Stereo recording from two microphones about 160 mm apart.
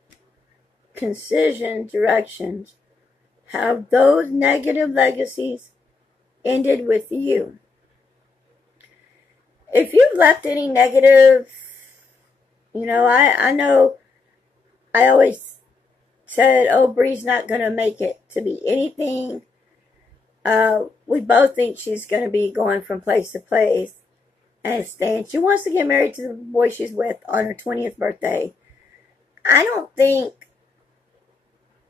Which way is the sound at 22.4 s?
10° right (ahead or behind).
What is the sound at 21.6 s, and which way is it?
Speech, 15° left (ahead or behind).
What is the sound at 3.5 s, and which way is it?
A woman's voice, 10° right (ahead or behind).